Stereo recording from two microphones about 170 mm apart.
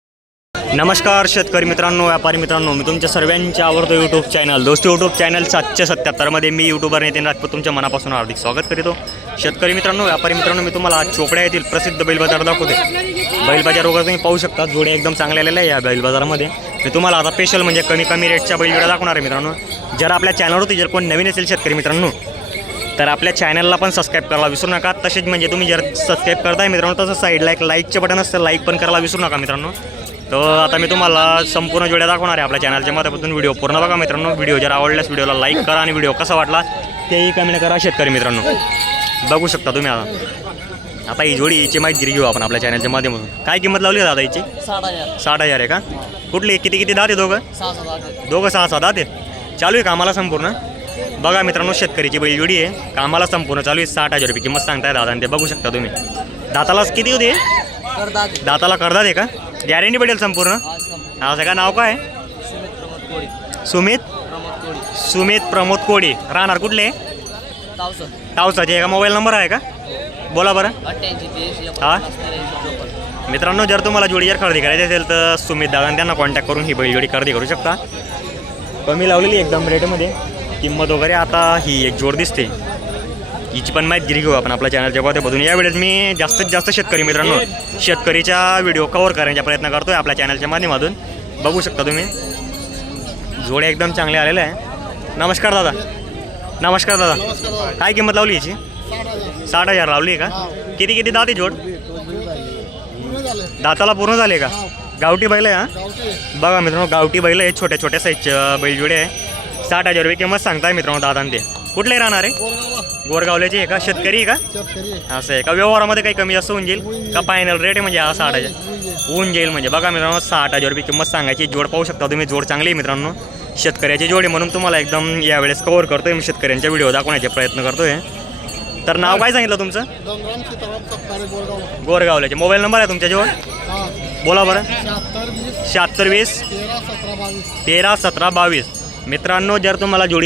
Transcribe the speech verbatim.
नमस्कार शेतकरी मित्रांनो, व्यापारी मित्रांनो, मी तुमच्या सर्वांच्या आवडतो यूट्यूब चॅनल दोस्ती यूट्यूब चॅनल सातशे सत्त्याहत्तरमध्ये मी यूट्यूबर नितीन राजपूत तुमच्या मनापासून हार्दिक स्वागत करीतो। शेतकरी मित्रांनो, व्यापारी मित्रांनो, मी तुम्हाला आज चोपड्या येथील प्रसिद्ध बैल बाजार दाखवते। बैल बाजार वगैरे तुम्ही पाहू शकता, जोड्या एकदम चांगल्या आलेल्या आहे या बैल बाजारामध्ये। मी तुम्हाला आता स्पेशल म्हणजे कमी कमी रेटच्या बैलजोड्या दाखवणार आहे मित्रांनो। जर आपल्या चॅनलवरती जर कोण नवीन असेल शेतकरी मित्रांनो, तर आपल्या चॅनलला पण सबस्क्राईब करायला विसरू नका। तसेच म्हणजे तुम्ही जर सबस्क्राईब करताय मित्रांनो, तसं साईडला एक लाईकचे बटन असतं, लाईक पण करायला विसरू नका मित्रांनो। तर आता मी तुम्हाला संपूर्ण जोड्या दाखवणार आहे आपल्या चॅनलच्या माध्यमातून। व्हिडिओ पूर्ण बघा मित्रांनो। व्हिडिओ जर आवडल्यास व्हिडिओला लाईक करा आणि व्हिडिओ कसा वाटला तेही कमेंट करा शेतकरी मित्रांनो। बघू शकता तुम्ही आता आता ही जोडीची माहिती घेऊ आपण आपल्या चॅनलच्या माध्यमातून। काय किंमत लावली दादा हिची? साठ हजार साठ हजार आहे का? कुठली किती किती दात आहे? दोघं दोघं सहा सहा दात आहे। चालू आहे कामाला संपूर्ण? बघा मित्रांनो, शेतकरीची बैल जोडी आहे, कामाला संपूर्ण चालू आहे। साठ हजार रुपये किंमत सांगताय दादा, आणि ते बघू शकता तुम्ही। दातालाच किती होते? दाताला करदात आहे का? गॅरंटी भेटेल संपूर्ण? हा सगळं नाव काय? सुमित सुमित प्रमोद कोडी। राहणार कुठले? तावसाचे का? मोबाईल नंबर आहे का? बोला बरं। हा मित्रांनो, जर तुम्हाला जोडी जर खरेदी करायची असेल तर सुमित दादा त्यांना कॉन्टॅक्ट करून ही बैल जोडी खरेदी करू शकता। कमी लावलेली एकदम रेटमध्ये किंमत वगैरे। आता ही एक जोड दिसते, हिची पण माहिती घेऊ आपण आपल्या चॅनलच्या माध्यमातून। या वेळेस मी जास्तीत जास्त शेतकरी मित्रांनो शेतकरीच्या व्हिडिओ कव्हर करण्याचा प्रयत्न करतोय आपल्या चॅनलच्या माध्यमातून। बघू शकता तुम्ही, जोड्या एकदम चांगले आलेल्या आहे। नमस्कार दादा। नमस्कार दादा, काय किंमत लावली याची? साठ हजार लावली आहे का? किती किती दात आहे जोड? दाताला पूर्ण झाले का? गावठी बैल आहे? हा बघा मित्रांनो, गावठी बैल आहे, छोट्या छोट्या साईजच्या बैल जोडे आहे। साठ हजार रुपये किंमत सांगताय मित्रांनो दादा। ते कुठले राहणार आहे? गोरगावल्याचे आहे का? शेतकरी का? असं आहे का? व्यवहारामध्ये काही कमी जास्त होऊन जाईल का? फायनल रेट आहे म्हणजे हा साठ हजार होऊन जाईल म्हणजे। बघा मित्रांनो, साठ हजार रुपये किंमत सांगायची। जोड पाहू शकता तुम्ही, जोड चांगली आहे मित्रांनो। शेतकऱ्याची जोड आहे म्हणून तुम्हाला एकदम यावेळेस कव्हर करतोय मी, शेतकऱ्यांच्या व्हिडिओ दाखवण्याचा प्रयत्न करतोय। तर नाव काय सांगितलं तुमचं? गोरगावल्याचे। मोबाईल नंबर आहे तुमच्याजवळ? बोला बरं। शहात्तर वीस तेरा सतरा बावीस मित्रांनो, जर तुम्हाला जोडी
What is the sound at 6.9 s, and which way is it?
Speech, 5° left (ahead or behind).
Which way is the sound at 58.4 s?
15° left (ahead or behind).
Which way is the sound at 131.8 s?
10° left (ahead or behind).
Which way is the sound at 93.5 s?
15° left (ahead or behind).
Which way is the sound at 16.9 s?
5° right (ahead or behind).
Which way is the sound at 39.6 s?
5° left (ahead or behind).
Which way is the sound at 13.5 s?
15° left (ahead or behind).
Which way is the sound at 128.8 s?
15° left (ahead or behind).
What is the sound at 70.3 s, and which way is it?
Speech, 10° left (ahead or behind).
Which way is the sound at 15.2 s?
10° left (ahead or behind).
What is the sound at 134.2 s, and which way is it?
Speech, 15° left (ahead or behind).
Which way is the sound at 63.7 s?
20° left (ahead or behind).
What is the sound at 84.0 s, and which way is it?
Speech, 20° left (ahead or behind).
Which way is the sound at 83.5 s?
5° left (ahead or behind).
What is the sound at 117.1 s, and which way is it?
Speech, centre (ahead or behind).